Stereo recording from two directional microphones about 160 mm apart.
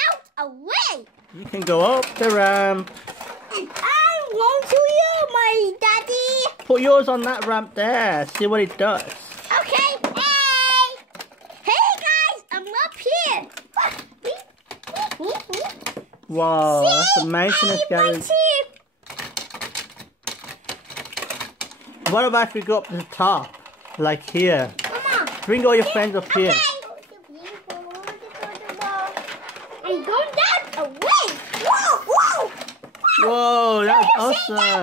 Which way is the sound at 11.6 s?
60° right (ahead or behind).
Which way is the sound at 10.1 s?
35° right (ahead or behind).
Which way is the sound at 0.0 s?
65° right (ahead or behind).